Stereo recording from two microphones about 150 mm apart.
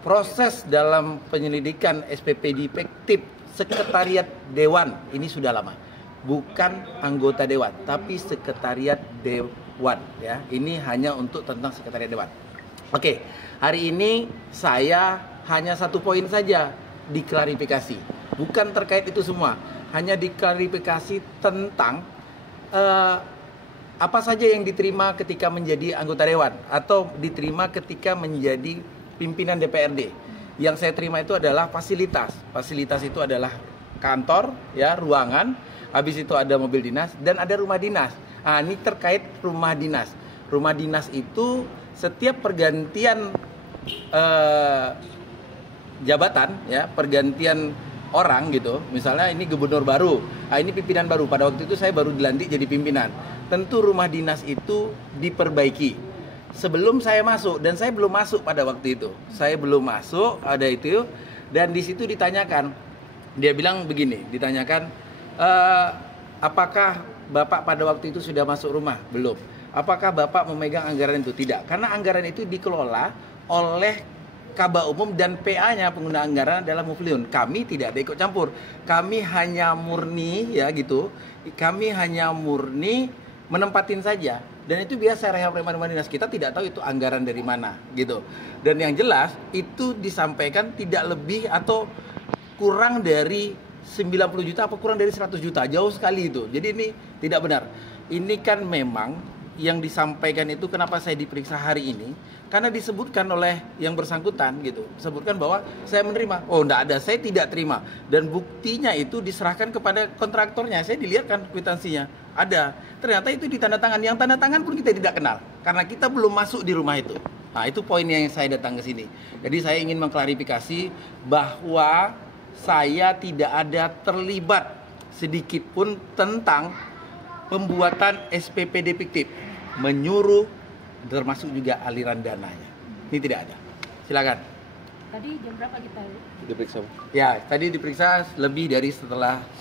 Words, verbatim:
Proses dalam penyelidikan S P P Dipektif Sekretariat Dewan ini sudah lama, bukan anggota Dewan, tapi Sekretariat Dewan. Ya, ini hanya untuk tentang Sekretariat Dewan. Oke, hari ini saya hanya satu poin saja diklarifikasi, bukan terkait itu semua, hanya diklarifikasi tentang uh, apa saja yang diterima ketika menjadi anggota Dewan atau diterima ketika menjadi pimpinan D P R D. Yang saya terima itu adalah fasilitas. Fasilitas itu adalah kantor, ya, ruangan, habis itu ada mobil dinas dan ada rumah dinas. Nah, ini terkait rumah dinas. Rumah dinas itu setiap pergantian eh, jabatan, ya, pergantian orang gitu. Misalnya ini gubernur baru, nah, ini pimpinan baru. Pada waktu itu saya baru dilantik jadi pimpinan. Tentu rumah dinas itu diperbaiki. Sebelum saya masuk, dan saya belum masuk pada waktu itu, saya belum masuk, ada itu, dan di situ ditanyakan, dia bilang begini, ditanyakan, e, apakah Bapak pada waktu itu sudah masuk rumah? Belum. Apakah Bapak memegang anggaran itu? Tidak, karena anggaran itu dikelola oleh Kaba Umum dan P A-nya pengguna anggaran adalah Muflihun. Kami tidak ada ikut campur, kami hanya murni, ya gitu, kami hanya murni menempatin saja. Dan itu biasa rehab rumah dinas, kita tidak tahu itu anggaran dari mana gitu. Dan yang jelas itu disampaikan tidak lebih atau kurang dari sembilan puluh juta apa kurang dari seratus juta, jauh sekali itu. Jadi ini tidak benar. Ini kan memang yang disampaikan itu, kenapa saya diperiksa hari ini, karena disebutkan oleh yang bersangkutan gitu, sebutkan bahwa saya menerima. Oh, enggak ada, saya tidak terima. Dan buktinya itu diserahkan kepada kontraktornya. Saya dilihatkan kwitansinya, ada. Ternyata itu ditandatangan. Yang tanda tangan pun kita tidak kenal, karena kita belum masuk di rumah itu. Nah, itu poin yang saya datang ke sini. Jadi saya ingin mengklarifikasi bahwa saya tidak ada terlibat sedikit pun tentang pembuatan S P P Dipektif, menyuruh, termasuk juga aliran dananya. Ini tidak ada. Silakan. Tadi jam berapa kita diperiksa? Ya, tadi diperiksa lebih dari setelah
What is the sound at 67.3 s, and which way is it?
A man's voice, 30° left (ahead or behind).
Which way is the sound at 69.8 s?
25° left (ahead or behind).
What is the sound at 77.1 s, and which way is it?
Speech, 35° left (ahead or behind).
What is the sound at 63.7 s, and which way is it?
A man's voice, 30° left (ahead or behind).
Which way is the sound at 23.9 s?
25° left (ahead or behind).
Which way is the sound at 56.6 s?
35° left (ahead or behind).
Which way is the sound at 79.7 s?
35° left (ahead or behind).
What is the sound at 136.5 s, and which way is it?
Speech, 50° right (ahead or behind).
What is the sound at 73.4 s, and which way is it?
Speech, 30° left (ahead or behind).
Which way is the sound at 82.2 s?
30° left (ahead or behind).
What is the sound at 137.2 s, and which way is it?
A man's voice, 30° left (ahead or behind).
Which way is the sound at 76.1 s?
35° left (ahead or behind).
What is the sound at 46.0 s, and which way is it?
Speech, 30° left (ahead or behind).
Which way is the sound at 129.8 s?
20° left (ahead or behind).